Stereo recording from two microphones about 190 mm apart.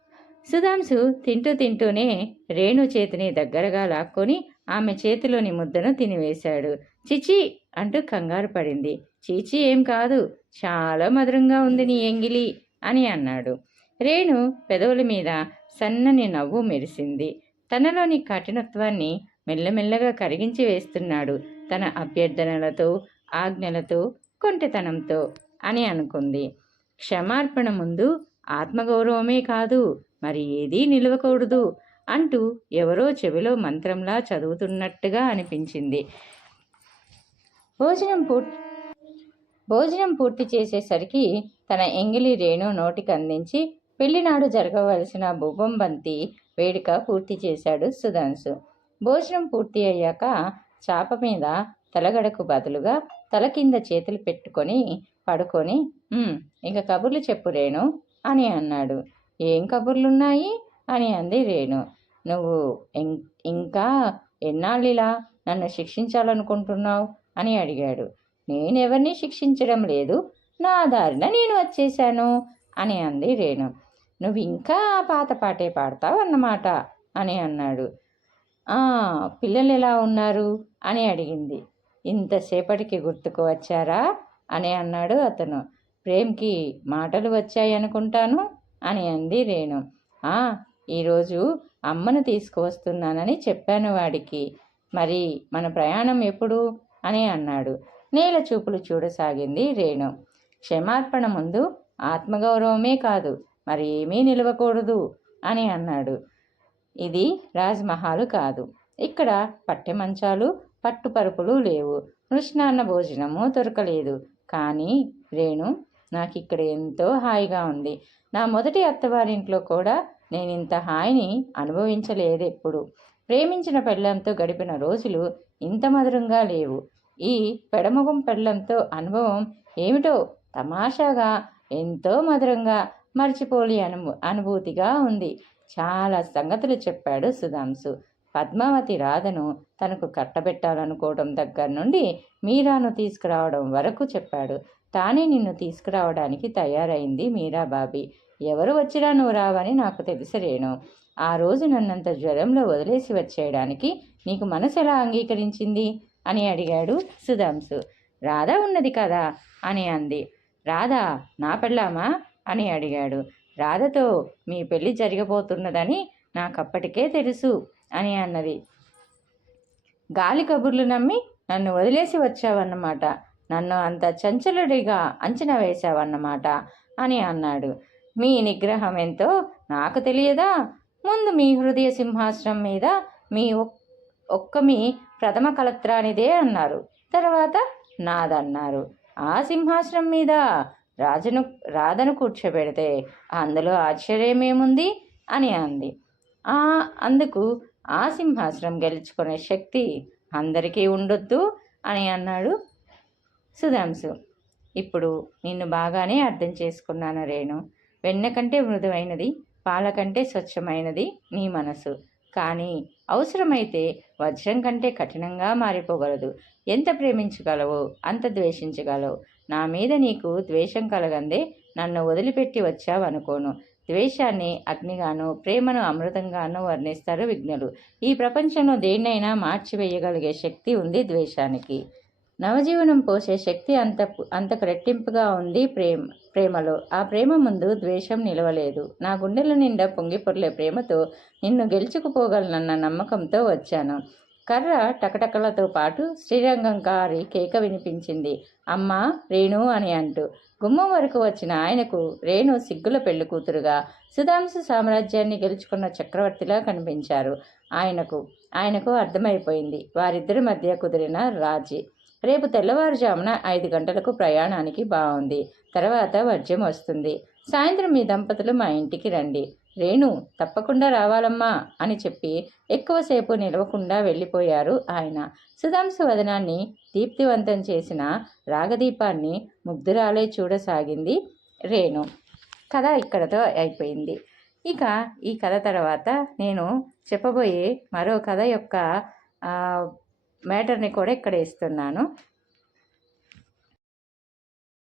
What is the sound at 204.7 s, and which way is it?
A woman's voice, 5° left (ahead or behind).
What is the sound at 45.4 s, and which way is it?
A woman's voice, 10° left (ahead or behind).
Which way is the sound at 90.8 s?
5° left (ahead or behind).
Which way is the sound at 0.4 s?
5° left (ahead or behind).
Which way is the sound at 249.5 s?
5° right (ahead or behind).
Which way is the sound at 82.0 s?
5° left (ahead or behind).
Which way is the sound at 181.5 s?
5° left (ahead or behind).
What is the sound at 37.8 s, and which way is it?
A woman's voice, 5° left (ahead or behind).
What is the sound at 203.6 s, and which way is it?
Speech, 10° left (ahead or behind).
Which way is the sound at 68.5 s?
5° left (ahead or behind).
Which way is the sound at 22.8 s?
5° left (ahead or behind).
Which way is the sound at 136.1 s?
5° left (ahead or behind).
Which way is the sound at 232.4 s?
Centre (ahead or behind).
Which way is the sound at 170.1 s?
Centre (ahead or behind).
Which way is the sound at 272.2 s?
Centre (ahead or behind).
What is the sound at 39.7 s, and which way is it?
A woman's voice, 5° left (ahead or behind).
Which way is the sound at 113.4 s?
5° left (ahead or behind).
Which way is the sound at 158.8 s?
Centre (ahead or behind).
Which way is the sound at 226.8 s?
10° left (ahead or behind).